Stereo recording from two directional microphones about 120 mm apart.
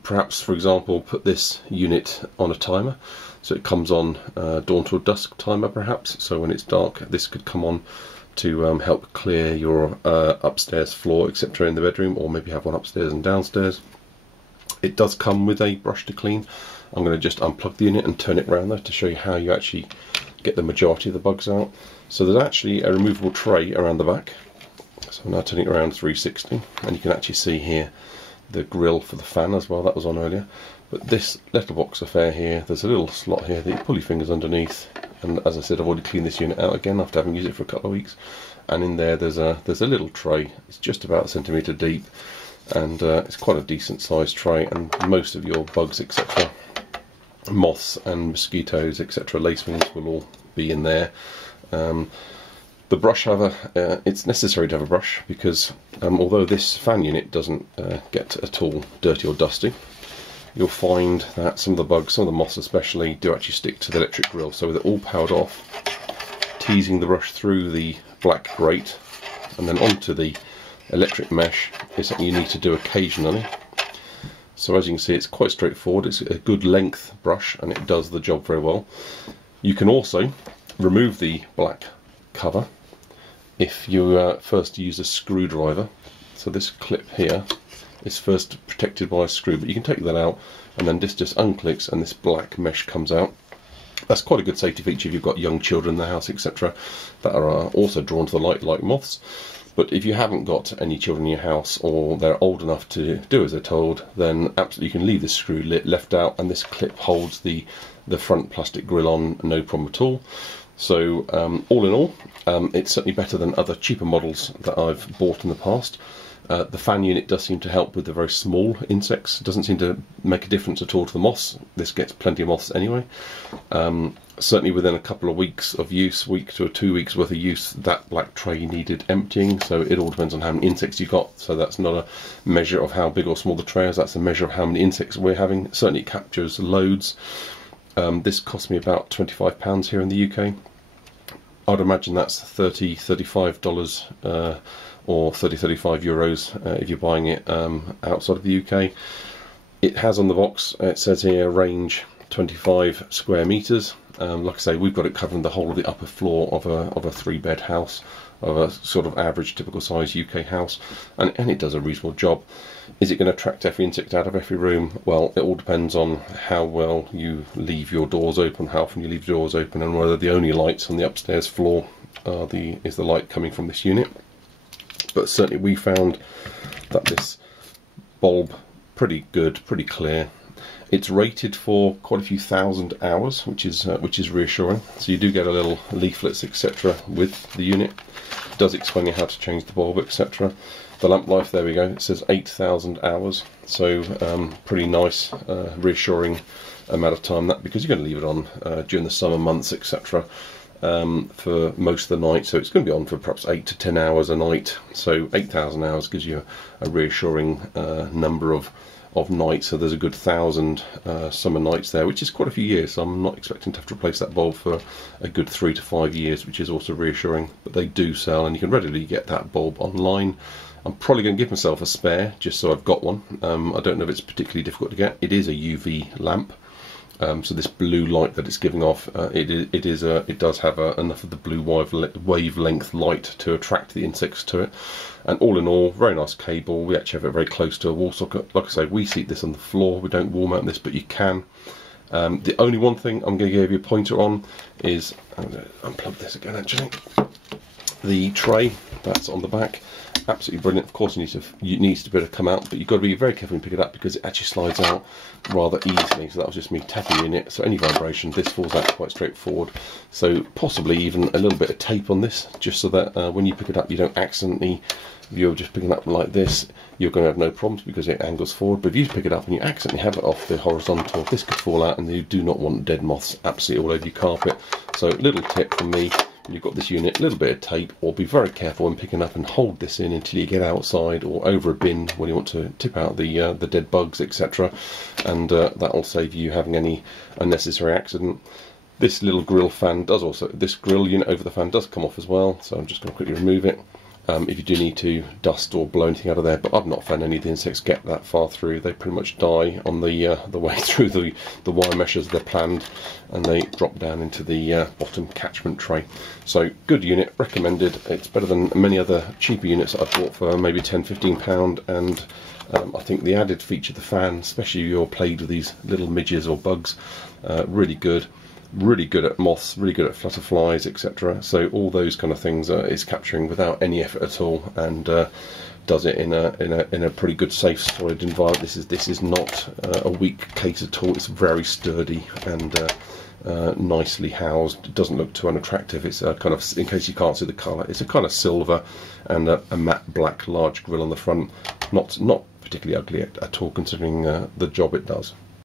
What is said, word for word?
perhaps, for example, put this unit on a timer, so it comes on uh, dawn till dusk timer perhaps, so when it's dark this could come on to um, help clear your uh, upstairs floor, et cetera in the bedroom, or maybe have one upstairs and downstairs. It does come with a brush to clean. I'm going to just unplug the unit and turn it around there to show you how you actually get the majority of the bugs out. So there's actually a removable tray around the back. So I'm now turning it around three sixty, and you can actually see here the grill for the fan as well, that was on earlier. But this letterbox affair here, there's a little slot here that you pull your fingers underneath, and as I said, I've already cleaned this unit out again after having used it for a couple of weeks, and in there there's a there's a little tray. It's just about a centimetre deep, and uh, it's quite a decent sized tray, and most of your bugs, et cetera, moths and mosquitoes, et cetera, lacewings will all be in there. Um, The brush, however, uh, it's necessary to have a brush because um, although this fan unit doesn't uh, get at all dirty or dusty, you'll find that some of the bugs, some of the moths especially, do actually stick to the electric grill. So with it all powered off, teasing the brush through the black grate and then onto the electric mesh is something you need to do occasionally. So as you can see, it's quite straightforward. It's a good length brush and it does the job very well. You can also remove the black cover if you uh, first use a screwdriver. So this clip here is first protected by a screw, but you can take that out and then this just unclicks and this black mesh comes out. That's quite a good safety feature if you've got young children in the house, et cetera, that are uh, also drawn to the light like moths. But if you haven't got any children in your house, or they're old enough to do as they're told, then absolutely you can leave this screw lit left out, and this clip holds the the front plastic grill on, no problem at all. So um, all in all, um, it's certainly better than other cheaper models that I've bought in the past. Uh, the fan unit does seem to help with the very small insects. It doesn't seem to make a difference at all to the moths. This gets plenty of moths anyway. Um, certainly within a couple of weeks of use, week to two weeks worth of use, that black tray needed emptying. So it all depends on how many insects you've got. So that's not a measure of how big or small the tray is. That's a measure of how many insects we're having. It certainly captures loads. Um, this cost me about twenty-five pounds here in the U K. I'd imagine that's thirty, thirty-five dollars uh, or thirty, thirty-five euros uh, if you're buying it um, outside of the U K. It has on the box, it says here range twenty-five square meters. Um, like I say, we've got it covering the whole of the upper floor of a of a three bed house, of a sort of average typical size U K house, and, and it does a reasonable job. Is it going to attract every insect out of every room? Well, it all depends on how well you leave your doors open, how often you leave your doors open, and whether the only lights on the upstairs floor are the is the light coming from this unit. But certainly we found that this bulb, pretty good, pretty clear. It's rated for quite a few thousand hours, which is uh, which is reassuring. So you do get a little leaflets, et cetera with the unit. It does explain you how to change the bulb, et cetera. The lamp life, there we go, it says eight thousand hours, so um, pretty nice, uh, reassuring amount of time, that because you're going to leave it on uh, during the summer months, et cetera um, for most of the night, so it's going to be on for perhaps eight to ten hours a night, so eight thousand hours gives you a reassuring uh, number of, of nights, so there's a good thousand uh, summer nights there, which is quite a few years, so I'm not expecting to have to replace that bulb for a good three to five years, which is also reassuring, but they do sell, and you can readily get that bulb online. I'm probably going to give myself a spare, just so I've got one. Um, I don't know if it's particularly difficult to get. It is a U V lamp, um, so this blue light that it's giving off, uh, it, it is a, it does have a, enough of the blue wavelength light to attract the insects to it. And all in all, very nice cable. We actually have it very close to a wall socket. Like I say, we seat this on the floor. We don't wall mount this, but you can. Um, the only one thing I'm going to give you a pointer on is, I'm going to unplug this again actually, the tray that's on the back. Absolutely brilliant. Of course, you need to you needs to be able to come out, but you've got to be very careful when you pick it up because it actually slides out rather easily. So that was just me tapping in it. So any vibration, this falls out quite straightforward. So possibly even a little bit of tape on this, just so that uh, when you pick it up, you don't accidentally. If you're just picking it up like this, you're going to have no problems because it angles forward. But if you pick it up and you accidentally have it off the horizontal, this could fall out, and you do not want dead moths absolutely all over your carpet. So little tip from me. You've got this unit, a little bit of tape, or be very careful when picking up and hold this in until you get outside or over a bin when you want to tip out the uh, the dead bugs, et cetera. And uh, that will save you having any unnecessary accident. This little grill fan does also, this grill unit over the fan does come off as well, so I'm just going to quickly remove it. Um, if you do need to dust or blow anything out of there, but I've not found any of the insects get that far through. They pretty much die on the uh, the way through the, the wire mesh as they're planned, and they drop down into the uh, bottom catchment tray. So good unit, recommended. It's better than many other cheaper units that I've bought for maybe ten, fifteen pounds, and um, I think the added feature of the fan, especially if you're played with these little midges or bugs, uh, really good. Really good at moths, really good at flutterflies, et cetera. So all those kind of things uh, is capturing without any effort at all, and uh, does it in a in a in a pretty good, safe, solid environment. This is this is not uh, a weak case at all. It's very sturdy and uh, uh, nicely housed. It doesn't look too unattractive. It's a kind of, in case you can't see the colour, it's a kind of silver and a, a matte black large grille on the front. Not not particularly ugly at, at all, considering uh, the job it does.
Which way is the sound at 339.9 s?
30° left (ahead or behind).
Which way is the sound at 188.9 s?
30° left (ahead or behind).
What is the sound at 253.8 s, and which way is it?
Speech, 30° left (ahead or behind).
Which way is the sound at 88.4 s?
30° left (ahead or behind).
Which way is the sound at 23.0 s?
10° left (ahead or behind).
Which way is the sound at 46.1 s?
5° left (ahead or behind).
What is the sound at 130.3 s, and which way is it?
Speech, 25° left (ahead or behind).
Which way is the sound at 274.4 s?
Centre (ahead or behind).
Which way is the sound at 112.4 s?
30° left (ahead or behind).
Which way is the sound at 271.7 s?
30° left (ahead or behind).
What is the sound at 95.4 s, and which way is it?
Speech, 25° left (ahead or behind).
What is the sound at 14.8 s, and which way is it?
Speech, 25° left (ahead or behind).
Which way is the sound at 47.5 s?
30° left (ahead or behind).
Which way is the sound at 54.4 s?
40° left (ahead or behind).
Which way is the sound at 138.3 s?
25° left (ahead or behind).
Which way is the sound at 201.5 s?
30° left (ahead or behind).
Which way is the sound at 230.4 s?
30° left (ahead or behind).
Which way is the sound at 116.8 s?
30° left (ahead or behind).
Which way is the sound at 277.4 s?
30° left (ahead or behind).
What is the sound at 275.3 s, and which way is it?
Speech, centre (ahead or behind).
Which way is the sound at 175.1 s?
25° left (ahead or behind).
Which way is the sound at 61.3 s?
25° left (ahead or behind).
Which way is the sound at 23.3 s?
35° left (ahead or behind).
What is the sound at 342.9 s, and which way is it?
Speech, 35° left (ahead or behind).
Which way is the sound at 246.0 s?
30° left (ahead or behind).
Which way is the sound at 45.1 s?
30° left (ahead or behind).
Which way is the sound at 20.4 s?
30° left (ahead or behind).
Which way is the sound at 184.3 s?
40° left (ahead or behind).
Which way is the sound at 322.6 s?
25° left (ahead or behind).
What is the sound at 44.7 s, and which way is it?
Speech, 5° left (ahead or behind).